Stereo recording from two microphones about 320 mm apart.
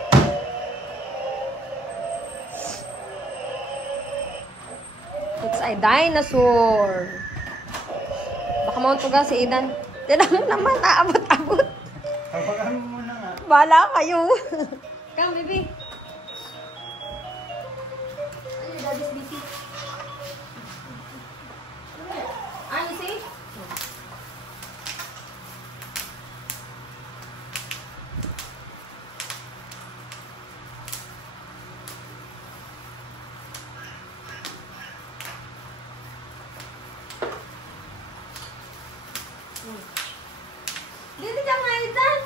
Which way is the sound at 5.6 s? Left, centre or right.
Centre.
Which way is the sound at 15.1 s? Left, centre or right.
Left.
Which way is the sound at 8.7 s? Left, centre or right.
Centre.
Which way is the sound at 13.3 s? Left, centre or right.
Centre.